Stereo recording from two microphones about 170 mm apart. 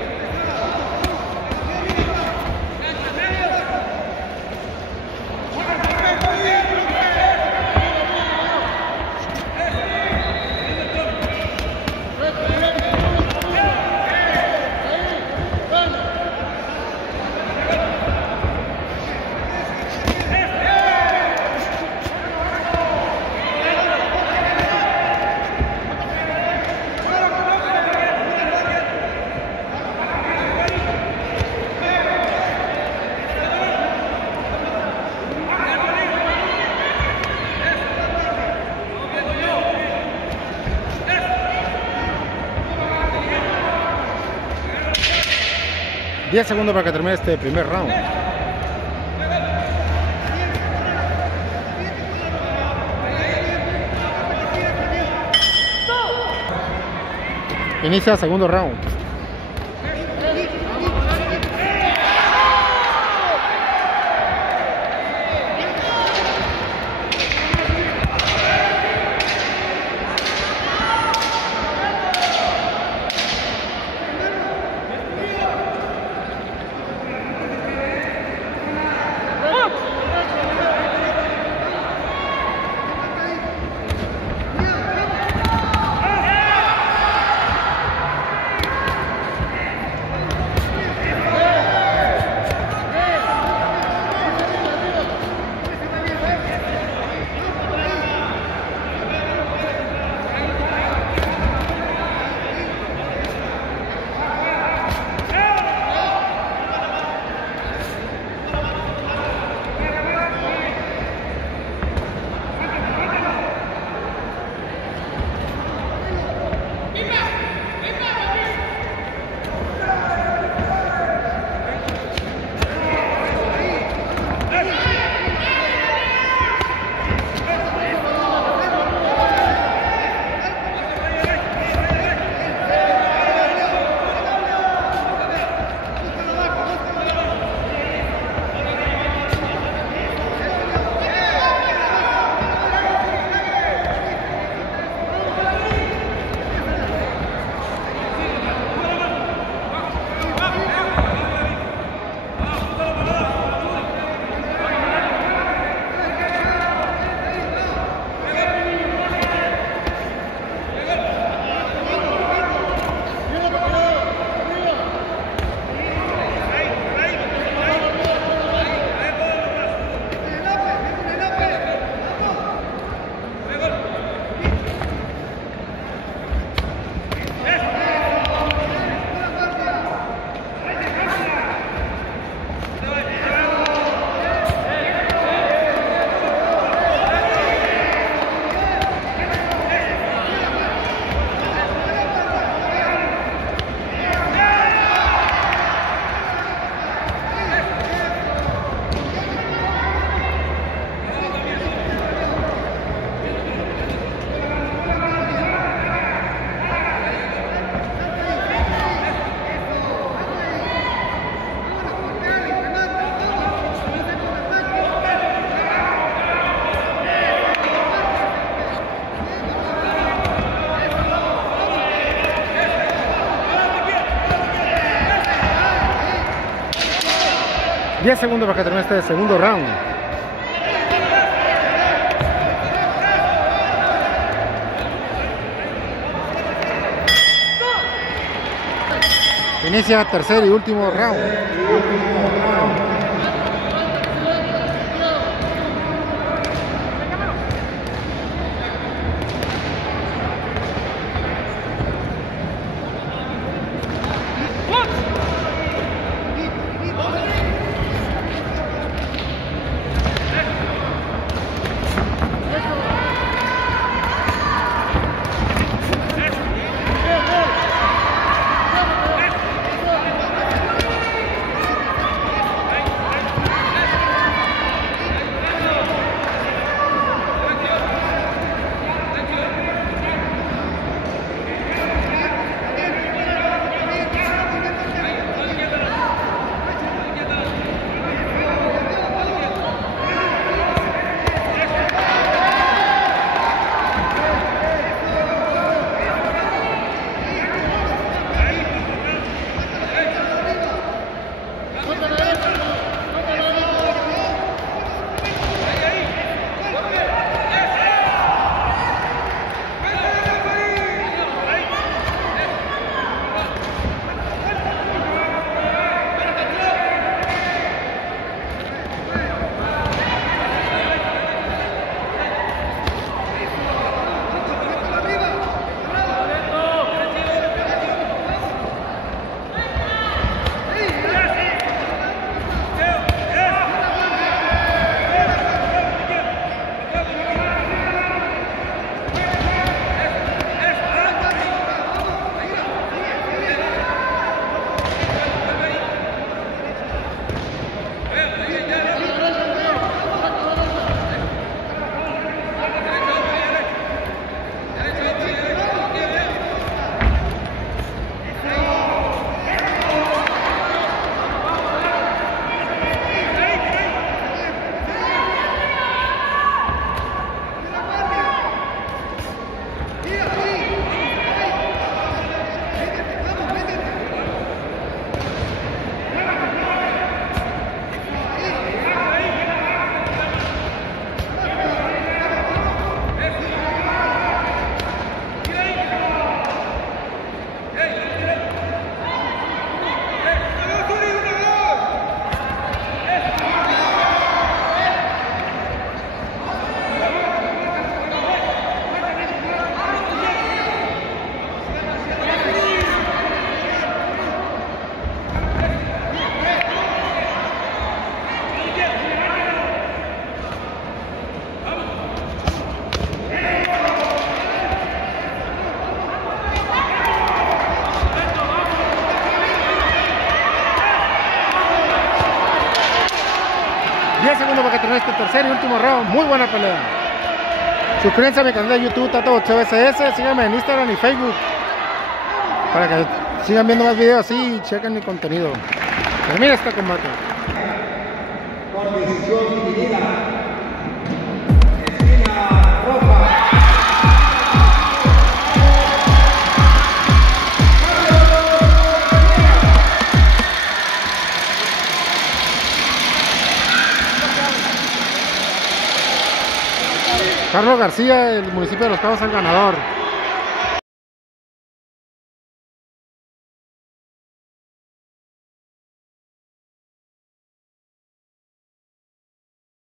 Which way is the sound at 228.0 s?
10° left (ahead or behind).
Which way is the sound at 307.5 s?
70° left (ahead or behind).